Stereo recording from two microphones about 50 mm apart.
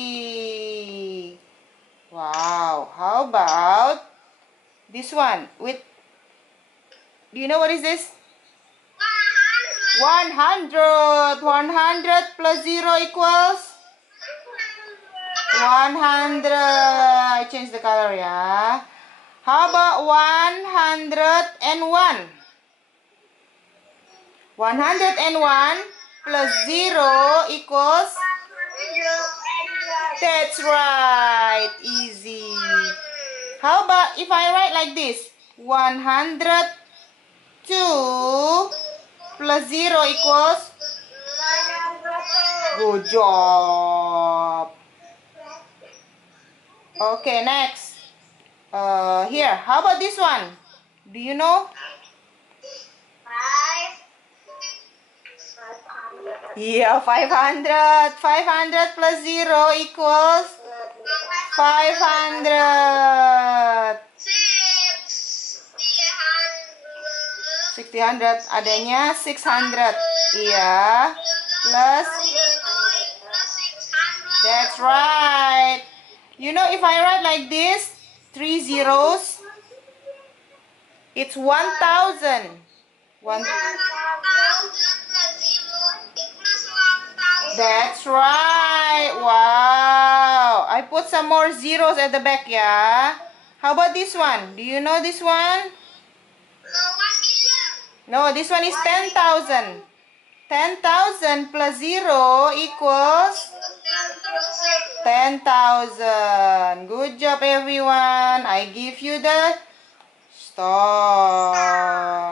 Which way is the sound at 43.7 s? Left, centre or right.
Left.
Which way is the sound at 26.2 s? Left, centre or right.
Left.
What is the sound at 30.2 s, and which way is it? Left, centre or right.
Speech, left.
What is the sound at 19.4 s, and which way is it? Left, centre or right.
A man's voice, left.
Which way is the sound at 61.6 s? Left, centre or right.
Left.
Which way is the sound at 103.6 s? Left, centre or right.
Centre.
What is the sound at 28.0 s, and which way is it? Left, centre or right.
Child singing, centre.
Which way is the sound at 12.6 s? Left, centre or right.
Left.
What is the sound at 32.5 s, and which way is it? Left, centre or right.
Wail, centre.